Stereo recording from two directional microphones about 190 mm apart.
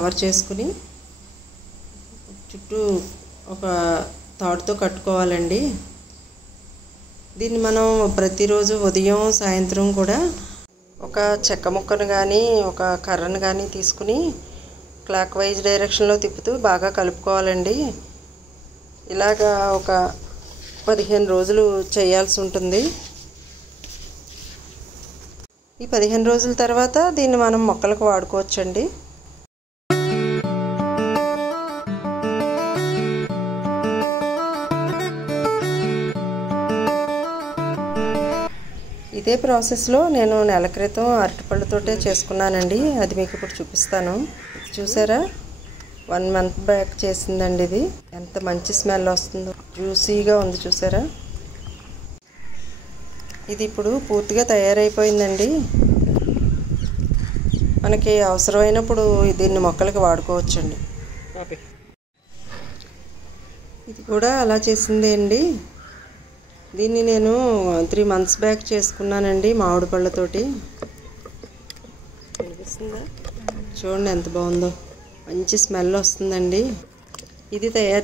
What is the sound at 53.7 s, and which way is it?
Speech, 10° right (ahead or behind).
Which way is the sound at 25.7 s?
5° left (ahead or behind).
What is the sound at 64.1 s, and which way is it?
A woman's voice, 10° right (ahead or behind).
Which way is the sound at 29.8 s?
Centre (ahead or behind).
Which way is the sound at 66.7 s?
10° right (ahead or behind).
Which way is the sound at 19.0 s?
5° right (ahead or behind).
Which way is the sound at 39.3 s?
5° left (ahead or behind).